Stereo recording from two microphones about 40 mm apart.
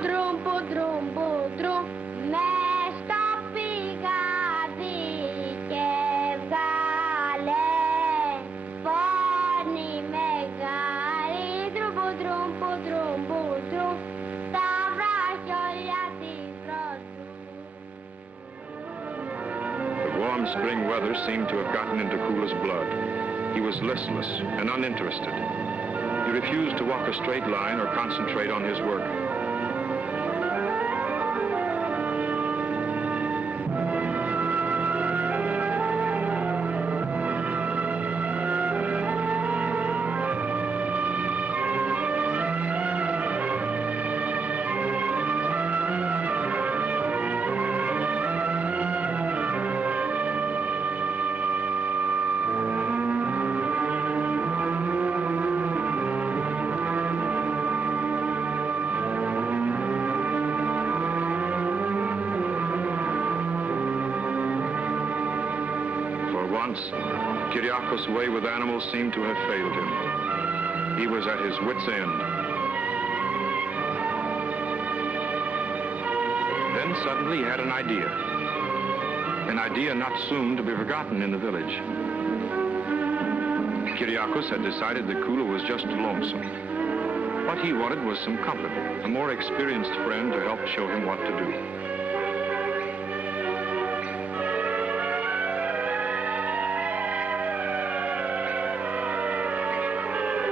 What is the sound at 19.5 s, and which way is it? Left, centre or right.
Change ringing, right.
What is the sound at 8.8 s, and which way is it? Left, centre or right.
Child singing, right.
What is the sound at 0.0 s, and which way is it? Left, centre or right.
Music, right.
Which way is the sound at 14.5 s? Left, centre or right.
Right.